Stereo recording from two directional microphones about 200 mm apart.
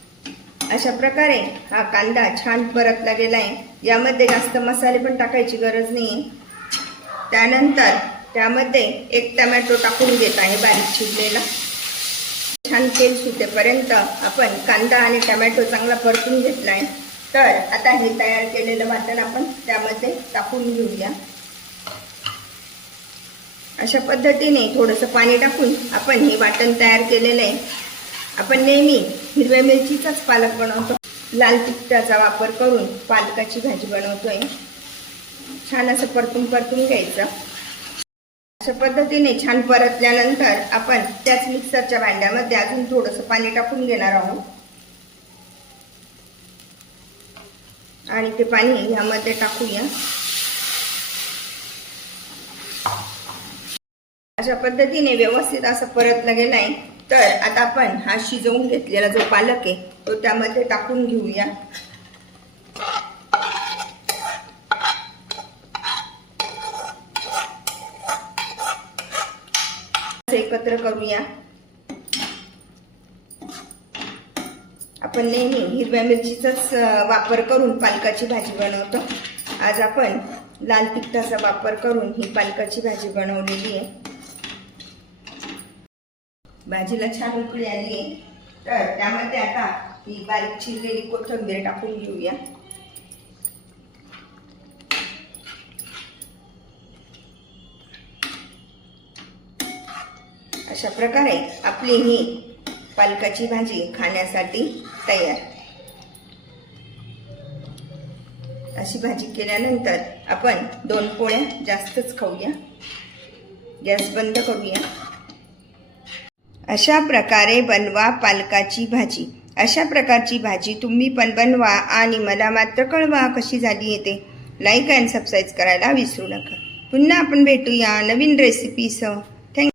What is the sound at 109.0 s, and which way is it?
A man's voice, 60° right (ahead or behind).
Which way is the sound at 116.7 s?
Centre (ahead or behind).